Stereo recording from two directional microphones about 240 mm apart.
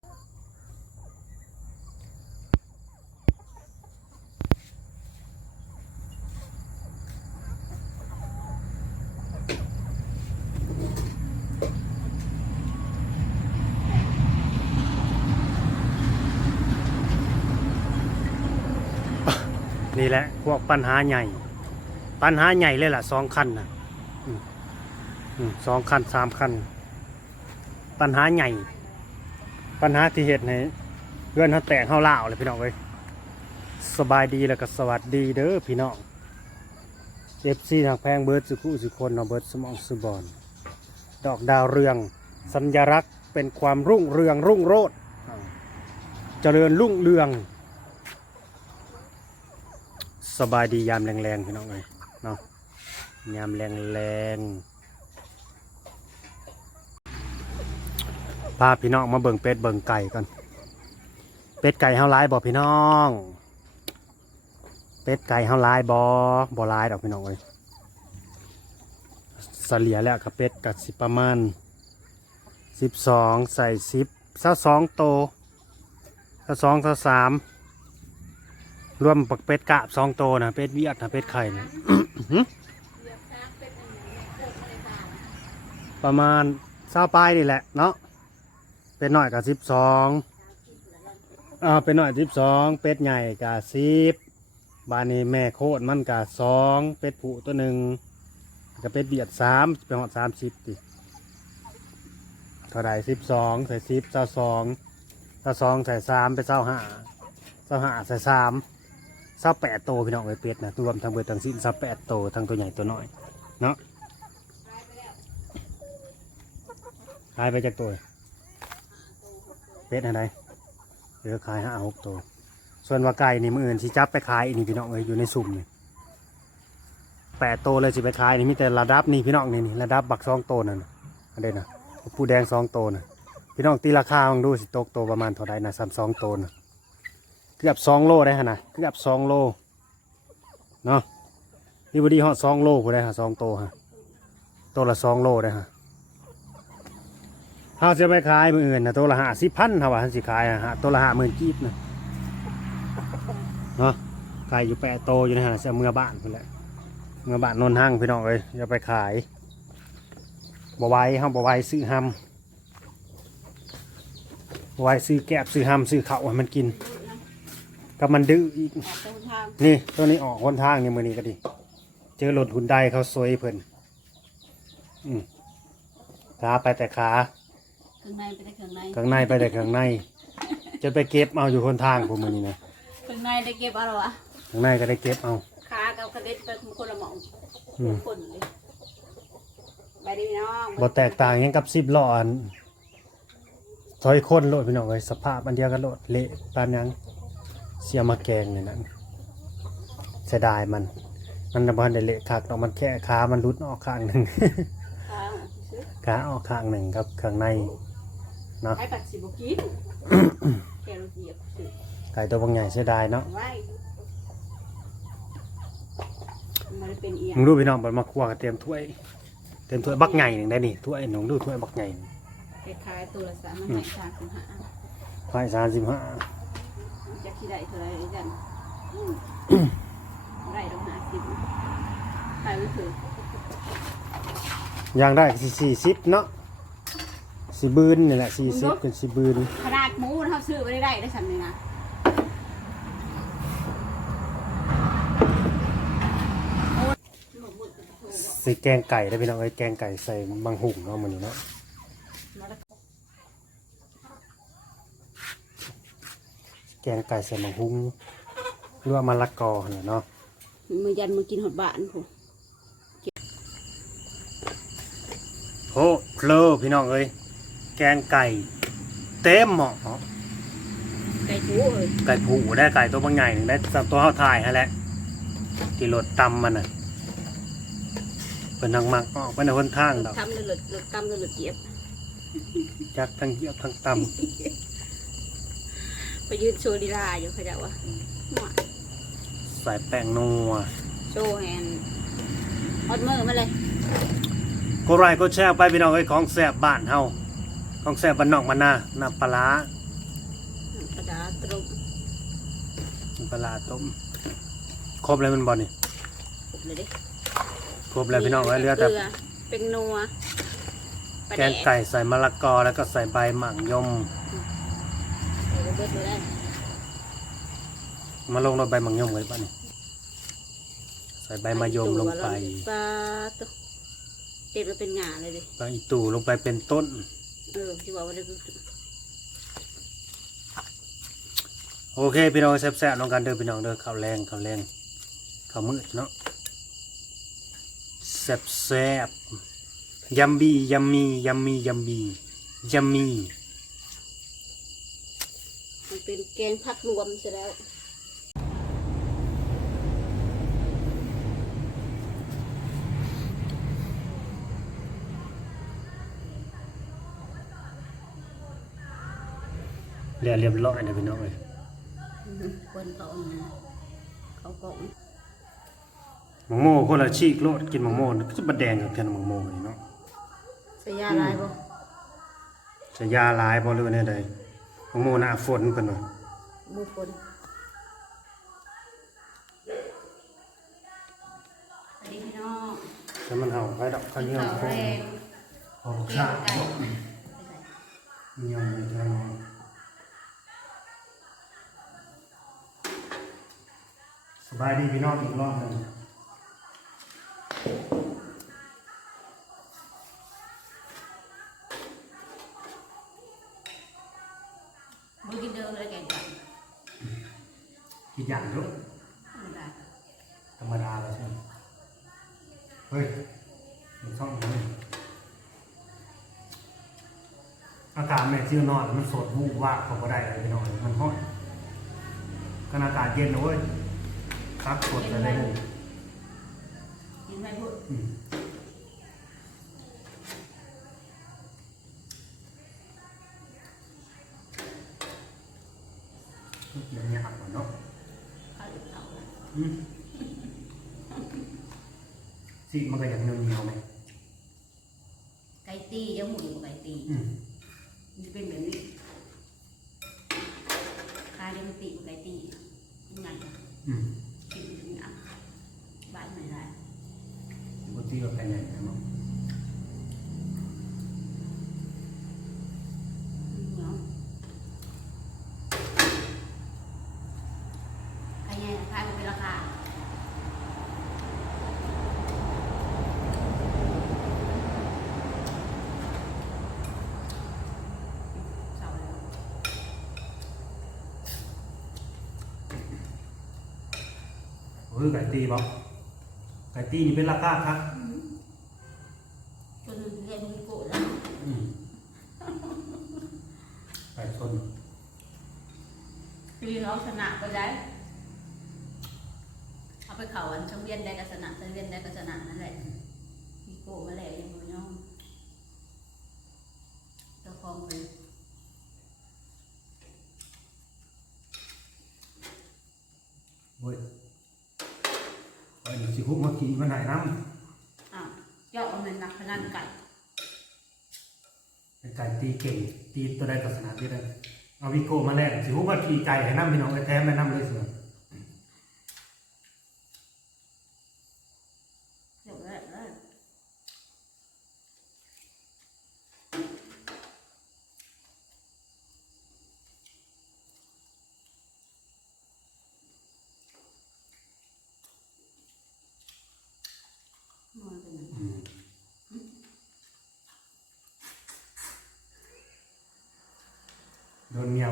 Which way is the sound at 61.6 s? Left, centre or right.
Centre.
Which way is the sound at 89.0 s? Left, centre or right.
Centre.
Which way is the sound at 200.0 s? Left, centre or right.
Centre.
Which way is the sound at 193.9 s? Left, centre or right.
Centre.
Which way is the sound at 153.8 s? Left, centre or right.
Left.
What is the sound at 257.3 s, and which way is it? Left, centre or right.
Speech, centre.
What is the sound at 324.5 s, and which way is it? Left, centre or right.
Speech, centre.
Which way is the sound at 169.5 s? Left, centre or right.
Centre.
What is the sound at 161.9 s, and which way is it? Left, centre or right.
Speech, centre.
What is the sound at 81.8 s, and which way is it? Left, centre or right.
Speech, centre.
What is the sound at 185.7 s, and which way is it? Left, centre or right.
Speech, centre.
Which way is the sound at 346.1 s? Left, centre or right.
Centre.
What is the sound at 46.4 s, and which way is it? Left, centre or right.
Speech, centre.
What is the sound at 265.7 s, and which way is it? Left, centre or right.
Cricket, centre.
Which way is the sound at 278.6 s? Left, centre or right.
Centre.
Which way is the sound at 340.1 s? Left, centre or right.
Centre.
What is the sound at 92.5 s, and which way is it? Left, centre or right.
Speech, left.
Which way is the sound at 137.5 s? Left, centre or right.
Centre.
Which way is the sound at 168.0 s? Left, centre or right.
Centre.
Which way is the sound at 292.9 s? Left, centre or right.
Centre.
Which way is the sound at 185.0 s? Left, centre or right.
Centre.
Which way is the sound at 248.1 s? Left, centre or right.
Centre.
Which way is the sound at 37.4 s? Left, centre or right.
Centre.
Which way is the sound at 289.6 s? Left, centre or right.
Centre.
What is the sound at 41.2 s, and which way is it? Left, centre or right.
Speech, centre.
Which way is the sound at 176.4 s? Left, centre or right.
Centre.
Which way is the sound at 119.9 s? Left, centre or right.
Centre.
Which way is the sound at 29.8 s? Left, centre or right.
Centre.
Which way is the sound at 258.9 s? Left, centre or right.
Centre.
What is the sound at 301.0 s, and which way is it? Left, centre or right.
Cricket, centre.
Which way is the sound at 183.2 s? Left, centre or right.
Centre.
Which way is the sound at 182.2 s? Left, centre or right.
Centre.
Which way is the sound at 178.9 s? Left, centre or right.
Centre.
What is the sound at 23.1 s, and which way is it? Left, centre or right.
Speech, centre.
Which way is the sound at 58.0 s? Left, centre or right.
Centre.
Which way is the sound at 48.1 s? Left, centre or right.
Centre.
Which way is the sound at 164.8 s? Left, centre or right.
Centre.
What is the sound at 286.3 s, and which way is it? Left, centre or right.
Speech, centre.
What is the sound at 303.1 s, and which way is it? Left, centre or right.
Speech, centre.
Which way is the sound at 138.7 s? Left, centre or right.
Centre.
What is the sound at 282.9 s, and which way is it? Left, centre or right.
Speech, centre.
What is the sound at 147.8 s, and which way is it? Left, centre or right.
Speech, left.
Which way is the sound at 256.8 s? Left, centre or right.
Centre.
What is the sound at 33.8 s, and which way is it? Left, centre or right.
Speech, centre.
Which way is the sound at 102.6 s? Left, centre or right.
Centre.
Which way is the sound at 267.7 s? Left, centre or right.
Centre.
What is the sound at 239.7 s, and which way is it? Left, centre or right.
A woman's voice, centre.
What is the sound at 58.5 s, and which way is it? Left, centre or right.
Speech, centre.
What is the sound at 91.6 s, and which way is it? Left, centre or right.
Speech, centre.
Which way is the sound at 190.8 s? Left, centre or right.
Centre.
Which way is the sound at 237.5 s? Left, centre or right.
Centre.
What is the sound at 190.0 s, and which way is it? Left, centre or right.
Speech, centre.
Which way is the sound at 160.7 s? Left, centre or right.
Centre.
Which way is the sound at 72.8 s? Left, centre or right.
Centre.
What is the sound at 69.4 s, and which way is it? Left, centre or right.
Speech, left.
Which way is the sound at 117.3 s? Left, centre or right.
Left.